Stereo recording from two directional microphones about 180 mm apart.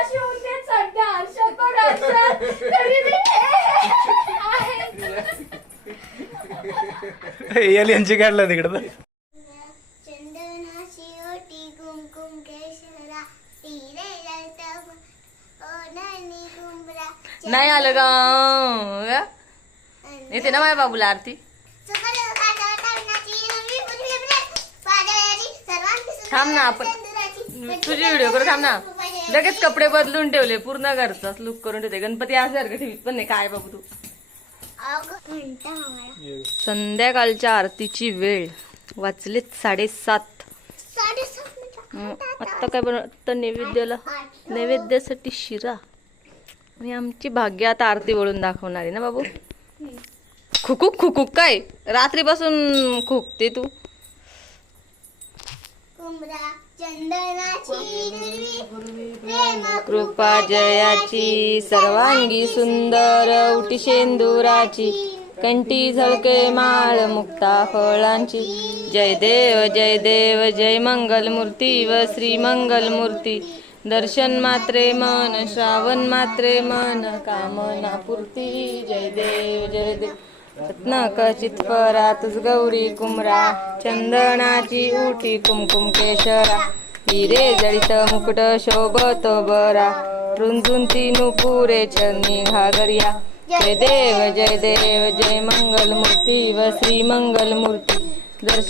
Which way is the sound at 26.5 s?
15° left (ahead or behind).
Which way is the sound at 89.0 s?
5° left (ahead or behind).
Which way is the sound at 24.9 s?
15° left (ahead or behind).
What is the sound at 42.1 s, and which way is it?
Speech, 55° right (ahead or behind).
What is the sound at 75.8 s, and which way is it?
Mantra, 10° left (ahead or behind).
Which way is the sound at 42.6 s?
Centre (ahead or behind).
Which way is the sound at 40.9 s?
50° right (ahead or behind).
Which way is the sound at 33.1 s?
15° left (ahead or behind).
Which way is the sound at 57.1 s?
Centre (ahead or behind).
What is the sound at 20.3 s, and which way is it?
Speech, 15° right (ahead or behind).